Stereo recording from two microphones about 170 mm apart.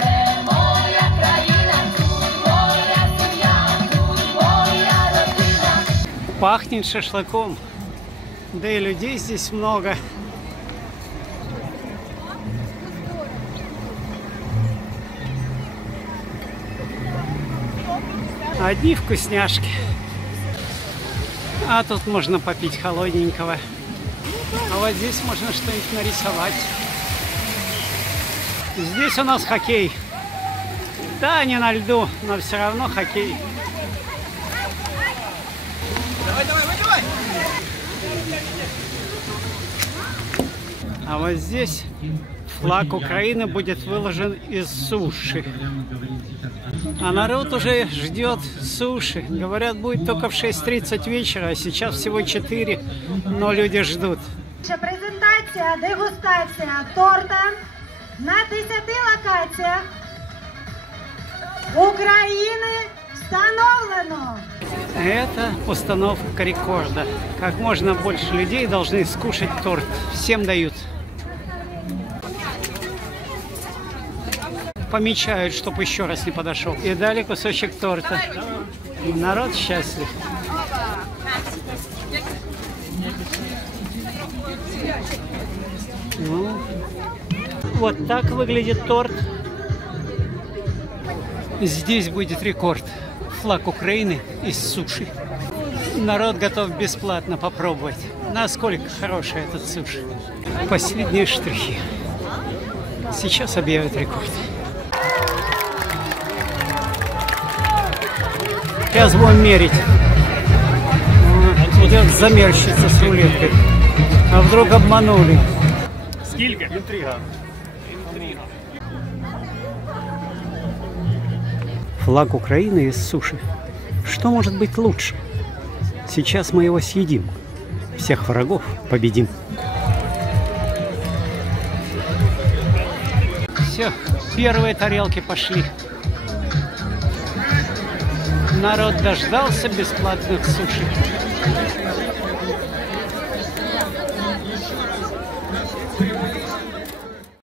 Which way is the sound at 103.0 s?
Centre (ahead or behind).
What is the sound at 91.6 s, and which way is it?
Speech, centre (ahead or behind).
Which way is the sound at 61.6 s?
10° left (ahead or behind).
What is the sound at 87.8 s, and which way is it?
Speech, centre (ahead or behind).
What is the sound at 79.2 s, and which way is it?
Speech, centre (ahead or behind).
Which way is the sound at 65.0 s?
Centre (ahead or behind).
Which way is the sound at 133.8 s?
Centre (ahead or behind).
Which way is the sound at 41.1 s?
5° right (ahead or behind).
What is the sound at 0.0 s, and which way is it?
Music, 30° right (ahead or behind).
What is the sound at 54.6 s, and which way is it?
Speech, 10° left (ahead or behind).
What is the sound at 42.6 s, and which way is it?
Speech, 5° right (ahead or behind).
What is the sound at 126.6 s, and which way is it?
Speech, centre (ahead or behind).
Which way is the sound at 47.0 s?
Centre (ahead or behind).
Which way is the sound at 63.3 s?
10° left (ahead or behind).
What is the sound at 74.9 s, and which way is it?
Speech, centre (ahead or behind).